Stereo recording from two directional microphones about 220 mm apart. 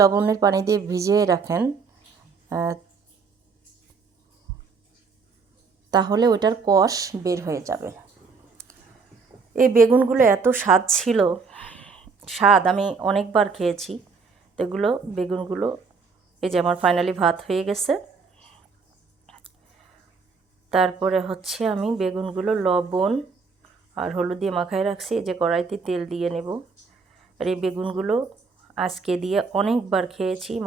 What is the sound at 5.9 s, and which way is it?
Speech, 20° right (ahead or behind).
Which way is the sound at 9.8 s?
10° right (ahead or behind).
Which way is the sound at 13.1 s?
Centre (ahead or behind).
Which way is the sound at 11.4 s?
5° left (ahead or behind).